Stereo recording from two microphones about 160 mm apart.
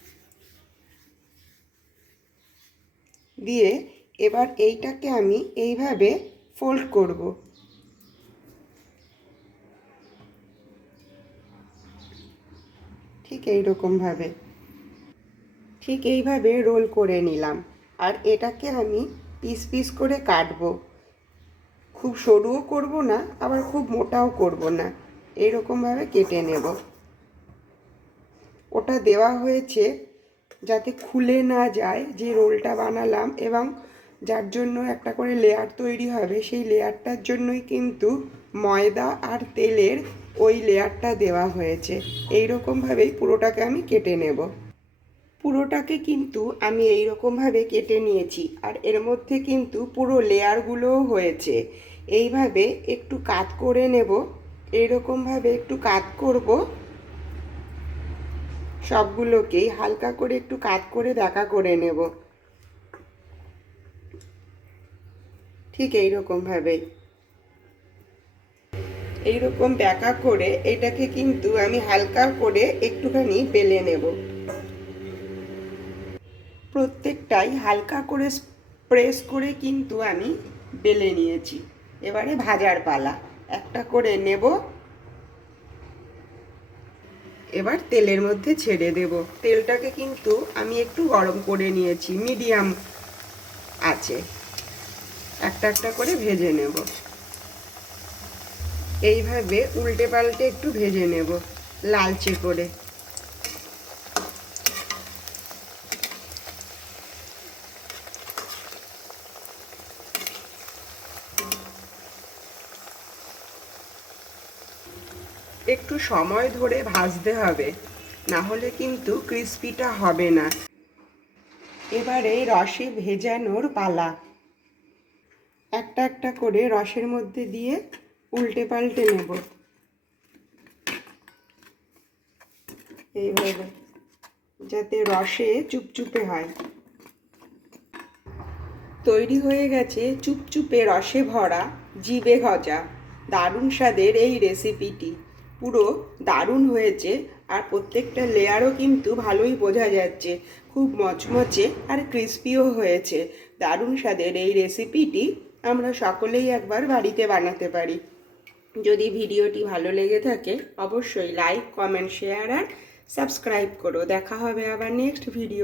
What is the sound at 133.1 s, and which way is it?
Cutlery, centre (ahead or behind).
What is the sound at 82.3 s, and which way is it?
A woman's voice, 5° right (ahead or behind).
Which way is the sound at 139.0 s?
5° right (ahead or behind).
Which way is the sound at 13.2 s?
Centre (ahead or behind).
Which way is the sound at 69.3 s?
Centre (ahead or behind).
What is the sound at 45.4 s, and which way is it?
Speech, 5° right (ahead or behind).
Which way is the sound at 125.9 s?
Centre (ahead or behind).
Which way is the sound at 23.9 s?
10° right (ahead or behind).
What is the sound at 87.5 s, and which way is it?
Speech, centre (ahead or behind).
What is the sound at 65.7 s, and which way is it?
Speech, 10° right (ahead or behind).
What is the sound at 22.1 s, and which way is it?
A woman's voice, 10° right (ahead or behind).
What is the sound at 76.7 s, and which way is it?
A woman's voice, 5° right (ahead or behind).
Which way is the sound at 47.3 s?
15° right (ahead or behind).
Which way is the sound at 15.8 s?
10° right (ahead or behind).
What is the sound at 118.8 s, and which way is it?
Speech, centre (ahead or behind).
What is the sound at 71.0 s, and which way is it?
A woman's voice, 45° left (ahead or behind).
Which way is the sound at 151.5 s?
10° right (ahead or behind).